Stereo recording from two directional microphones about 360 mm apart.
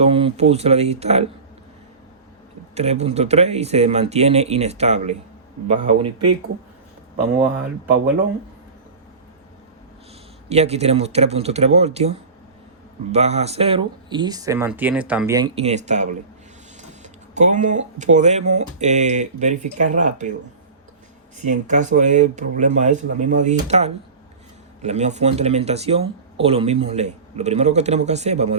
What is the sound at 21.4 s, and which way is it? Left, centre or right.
Speech, centre.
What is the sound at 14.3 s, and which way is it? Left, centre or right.
Speech, centre.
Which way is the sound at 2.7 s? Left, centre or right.
Centre.